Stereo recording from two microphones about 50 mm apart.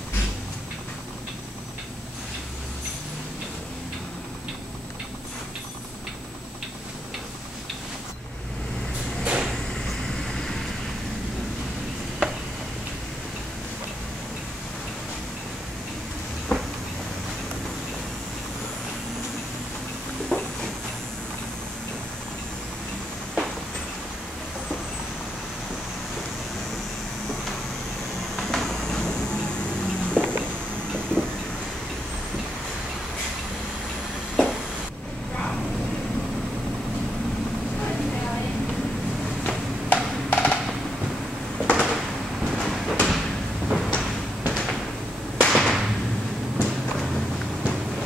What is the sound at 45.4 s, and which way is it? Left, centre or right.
Whip, centre.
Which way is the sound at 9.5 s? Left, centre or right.
Centre.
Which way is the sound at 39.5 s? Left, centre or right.
Left.